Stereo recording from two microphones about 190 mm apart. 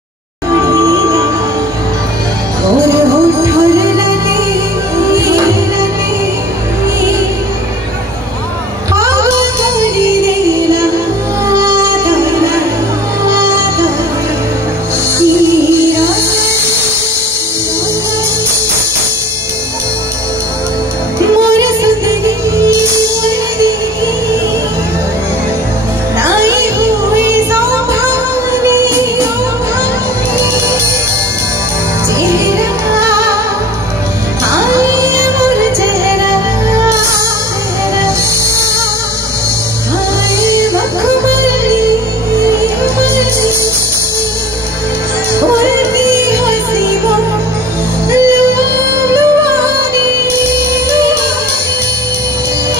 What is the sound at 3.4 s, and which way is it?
Music, 15° right (ahead or behind).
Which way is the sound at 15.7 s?
10° right (ahead or behind).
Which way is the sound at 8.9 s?
15° right (ahead or behind).